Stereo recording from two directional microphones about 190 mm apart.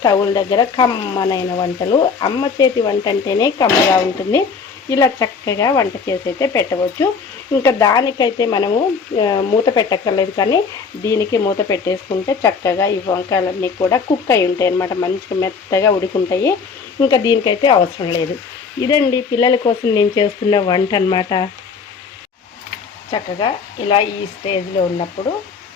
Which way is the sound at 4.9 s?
20° left (ahead or behind).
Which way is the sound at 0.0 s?
20° left (ahead or behind).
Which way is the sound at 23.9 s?
25° left (ahead or behind).